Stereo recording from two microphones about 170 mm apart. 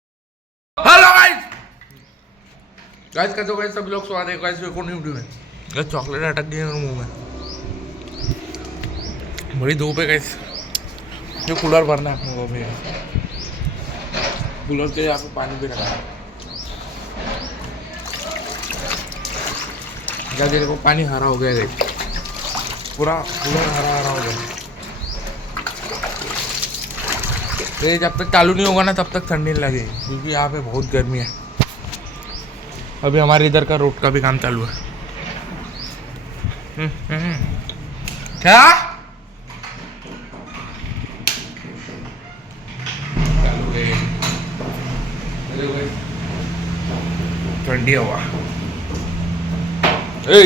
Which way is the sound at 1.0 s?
10° left (ahead or behind).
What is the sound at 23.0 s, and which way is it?
Speech, 15° left (ahead or behind).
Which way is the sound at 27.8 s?
20° left (ahead or behind).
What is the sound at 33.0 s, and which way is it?
A man's voice, 25° right (ahead or behind).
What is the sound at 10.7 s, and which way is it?
Mouse, 30° left (ahead or behind).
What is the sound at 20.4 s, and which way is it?
Speech, 55° left (ahead or behind).